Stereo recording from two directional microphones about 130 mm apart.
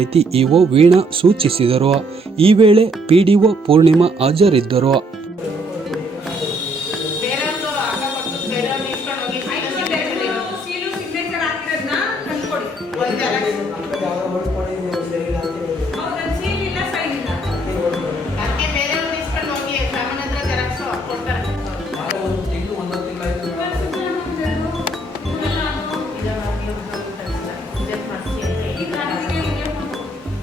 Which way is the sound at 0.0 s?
50° right (ahead or behind).